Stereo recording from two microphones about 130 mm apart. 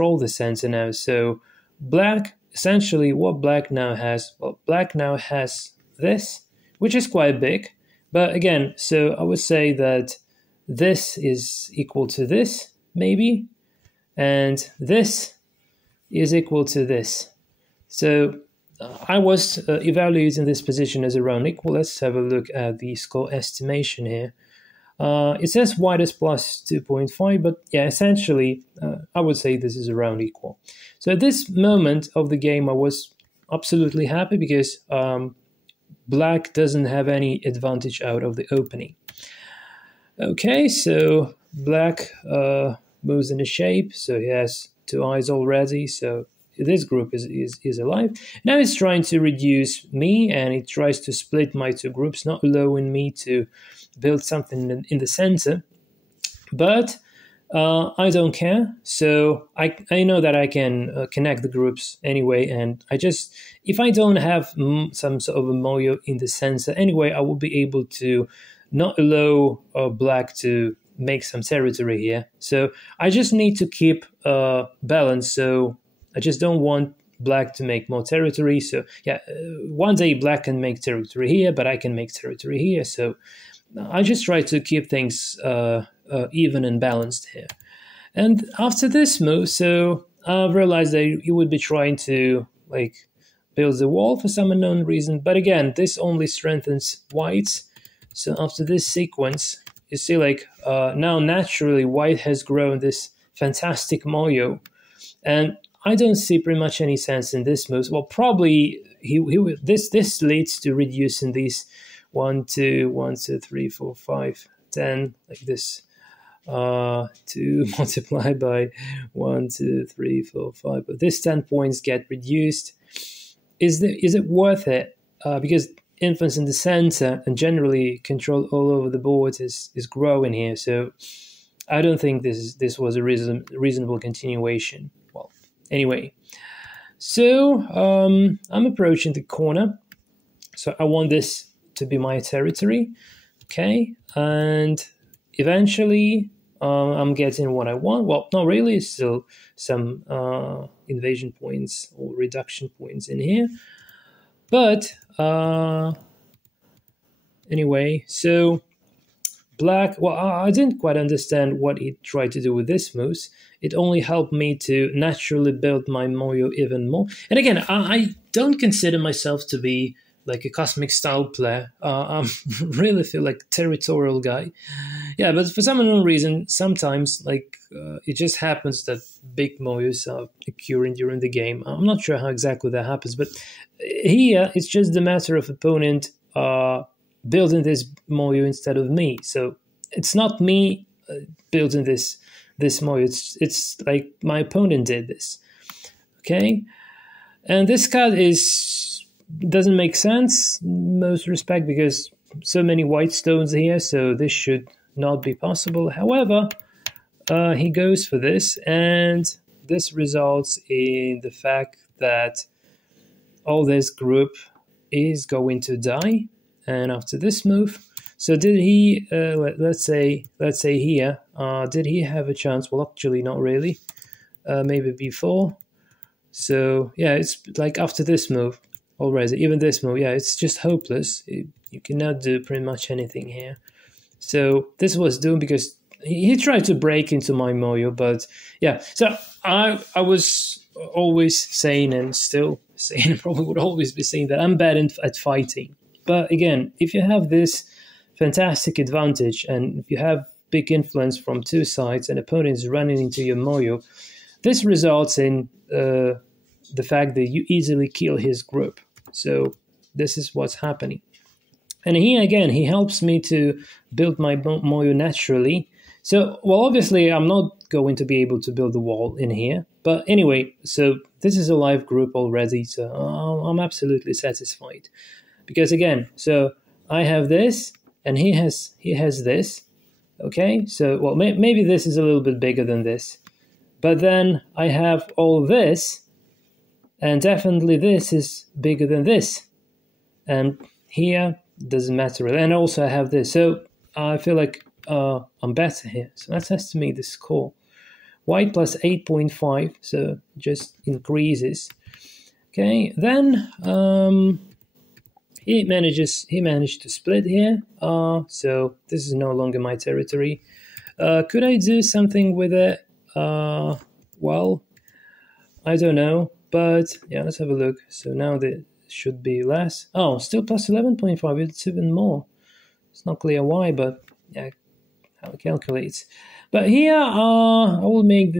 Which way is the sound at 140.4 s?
Centre (ahead or behind).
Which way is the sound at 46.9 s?
5° left (ahead or behind).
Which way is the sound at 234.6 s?
5° right (ahead or behind).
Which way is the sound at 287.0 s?
5° left (ahead or behind).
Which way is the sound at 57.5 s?
5° left (ahead or behind).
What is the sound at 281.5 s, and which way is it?
Speech, centre (ahead or behind).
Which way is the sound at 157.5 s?
Centre (ahead or behind).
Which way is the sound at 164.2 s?
Centre (ahead or behind).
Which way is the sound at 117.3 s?
Centre (ahead or behind).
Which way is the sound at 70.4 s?
Centre (ahead or behind).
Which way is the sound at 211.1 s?
5° right (ahead or behind).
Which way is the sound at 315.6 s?
5° right (ahead or behind).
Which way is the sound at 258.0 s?
5° right (ahead or behind).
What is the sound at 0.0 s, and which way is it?
Speech, centre (ahead or behind).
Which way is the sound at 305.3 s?
5° right (ahead or behind).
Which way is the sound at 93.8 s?
Centre (ahead or behind).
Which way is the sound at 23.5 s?
Centre (ahead or behind).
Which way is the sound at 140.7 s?
Centre (ahead or behind).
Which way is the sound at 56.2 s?
Centre (ahead or behind).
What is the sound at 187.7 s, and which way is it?
Speech, centre (ahead or behind).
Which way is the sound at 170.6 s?
15° right (ahead or behind).